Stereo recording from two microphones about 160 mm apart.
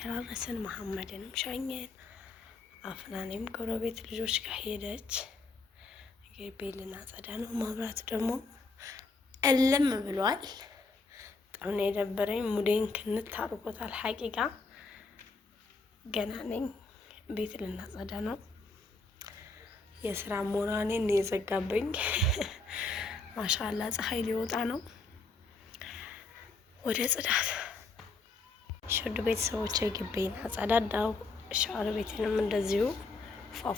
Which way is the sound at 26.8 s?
5° right (ahead or behind).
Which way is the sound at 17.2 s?
10° right (ahead or behind).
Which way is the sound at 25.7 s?
Centre (ahead or behind).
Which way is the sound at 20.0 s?
15° right (ahead or behind).